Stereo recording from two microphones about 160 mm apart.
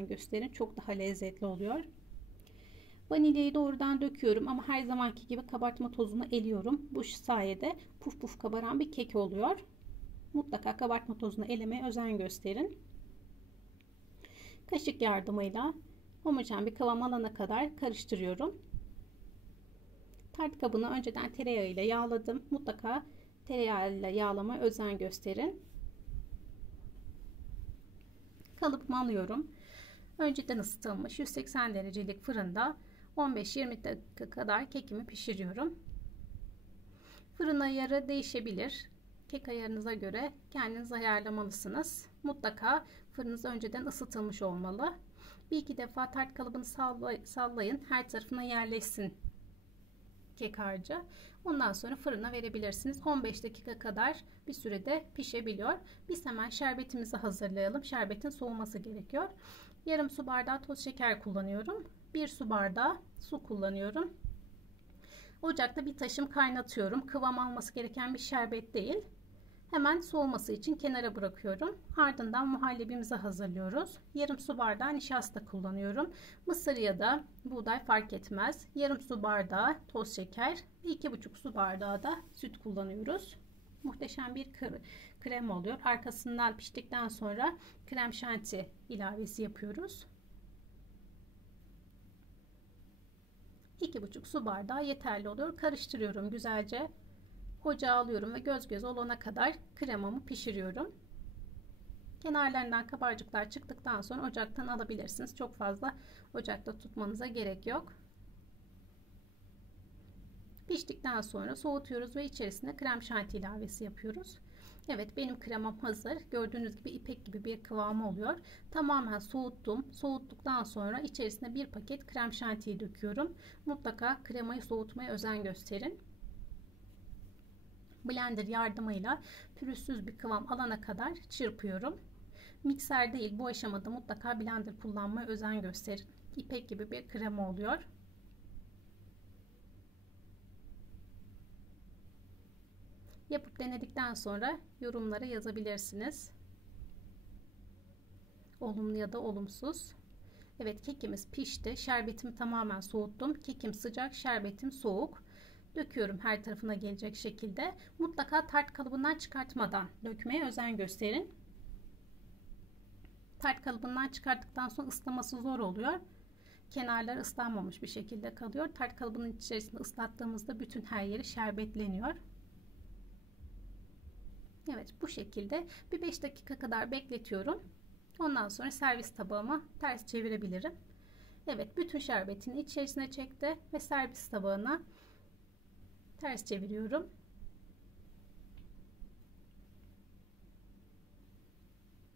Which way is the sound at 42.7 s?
30° right (ahead or behind).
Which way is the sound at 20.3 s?
30° right (ahead or behind).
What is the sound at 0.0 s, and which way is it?
A woman's voice, 25° right (ahead or behind).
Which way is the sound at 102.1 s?
30° right (ahead or behind).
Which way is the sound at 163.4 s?
25° right (ahead or behind).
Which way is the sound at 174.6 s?
25° right (ahead or behind).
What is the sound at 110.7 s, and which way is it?
A woman's voice, 30° right (ahead or behind).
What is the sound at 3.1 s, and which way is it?
A woman's voice, 30° right (ahead or behind).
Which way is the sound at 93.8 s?
30° right (ahead or behind).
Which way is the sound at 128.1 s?
30° right (ahead or behind).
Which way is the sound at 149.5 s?
25° right (ahead or behind).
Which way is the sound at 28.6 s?
25° right (ahead or behind).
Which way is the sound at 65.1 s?
30° right (ahead or behind).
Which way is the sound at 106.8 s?
25° right (ahead or behind).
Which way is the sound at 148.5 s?
25° right (ahead or behind).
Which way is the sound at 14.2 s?
30° right (ahead or behind).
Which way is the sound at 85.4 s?
30° right (ahead or behind).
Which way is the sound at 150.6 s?
30° right (ahead or behind).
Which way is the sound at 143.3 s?
25° right (ahead or behind).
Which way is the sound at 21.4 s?
30° right (ahead or behind).